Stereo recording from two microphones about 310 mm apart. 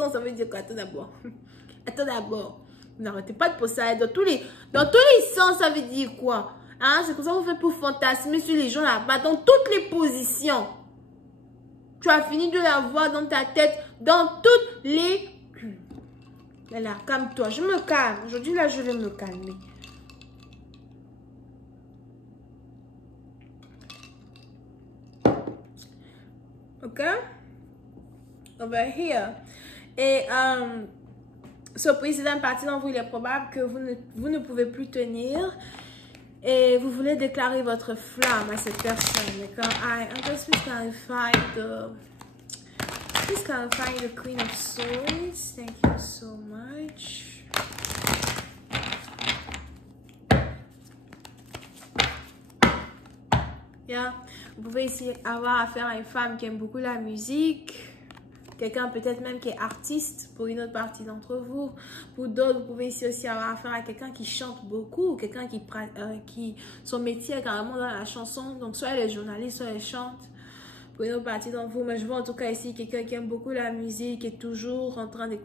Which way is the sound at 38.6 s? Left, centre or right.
Centre.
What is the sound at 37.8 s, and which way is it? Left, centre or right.
A woman's voice, centre.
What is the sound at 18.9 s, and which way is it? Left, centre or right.
A woman's voice, centre.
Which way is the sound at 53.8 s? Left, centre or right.
Centre.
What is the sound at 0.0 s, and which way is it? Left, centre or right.
A woman's voice, centre.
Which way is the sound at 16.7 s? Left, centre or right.
Centre.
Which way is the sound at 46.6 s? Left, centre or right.
Centre.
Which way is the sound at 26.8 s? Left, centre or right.
Centre.